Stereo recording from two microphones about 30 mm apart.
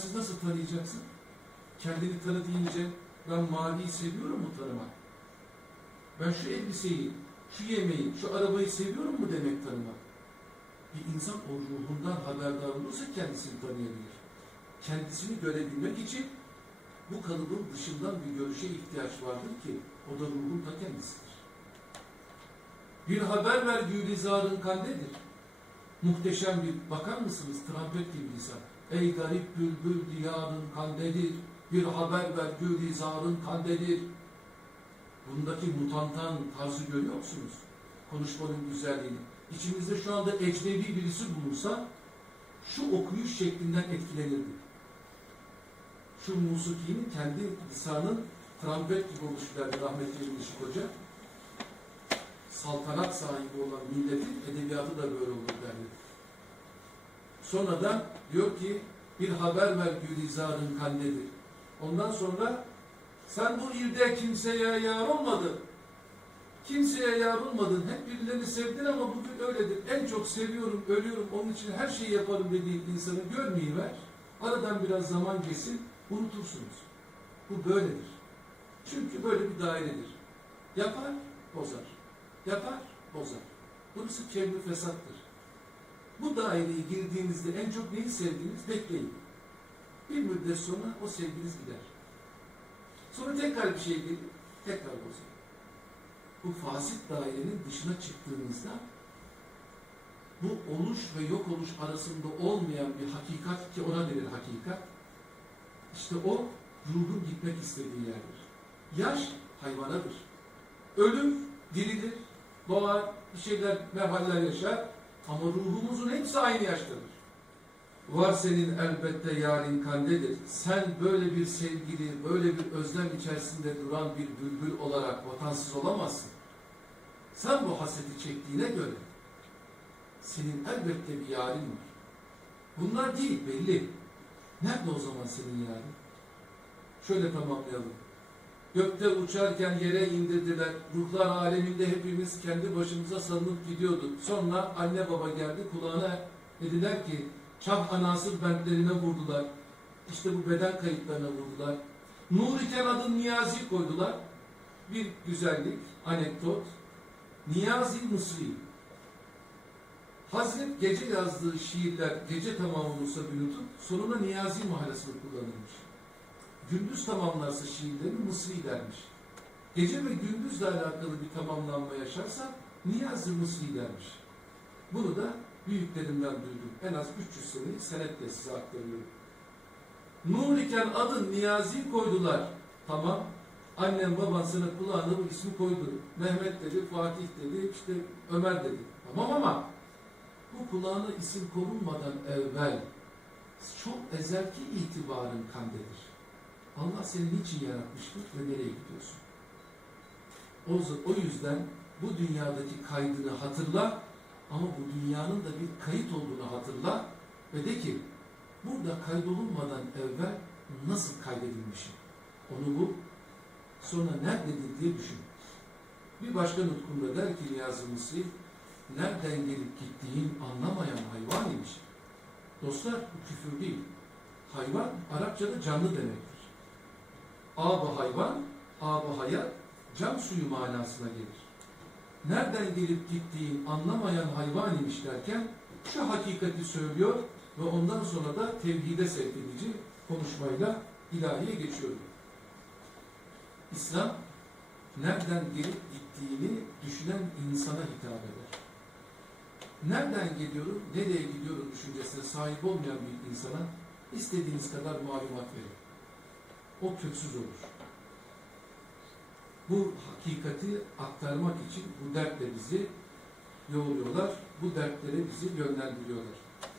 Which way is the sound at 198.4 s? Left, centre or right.
Right.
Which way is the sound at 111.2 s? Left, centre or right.
Centre.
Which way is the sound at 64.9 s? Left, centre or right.
Centre.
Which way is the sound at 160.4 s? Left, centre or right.
Centre.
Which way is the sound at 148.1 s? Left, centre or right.
Centre.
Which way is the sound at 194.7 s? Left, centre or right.
Left.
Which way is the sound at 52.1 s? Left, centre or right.
Centre.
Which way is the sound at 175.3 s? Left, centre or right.
Centre.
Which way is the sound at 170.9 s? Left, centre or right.
Centre.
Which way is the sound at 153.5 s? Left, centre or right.
Centre.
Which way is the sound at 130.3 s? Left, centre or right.
Centre.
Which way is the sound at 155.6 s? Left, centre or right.
Centre.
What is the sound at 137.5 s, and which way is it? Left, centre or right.
A man's voice, centre.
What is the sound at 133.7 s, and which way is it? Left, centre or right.
A man's voice, centre.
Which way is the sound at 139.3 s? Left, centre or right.
Centre.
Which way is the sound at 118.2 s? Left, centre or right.
Centre.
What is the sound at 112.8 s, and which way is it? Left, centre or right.
A man's voice, centre.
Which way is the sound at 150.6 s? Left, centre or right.
Centre.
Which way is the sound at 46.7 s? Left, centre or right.
Centre.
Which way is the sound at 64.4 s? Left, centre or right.
Centre.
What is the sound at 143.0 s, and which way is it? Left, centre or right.
A man's voice, centre.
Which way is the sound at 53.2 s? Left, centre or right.
Centre.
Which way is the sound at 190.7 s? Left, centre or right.
Left.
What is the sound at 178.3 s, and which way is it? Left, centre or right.
A man's voice, centre.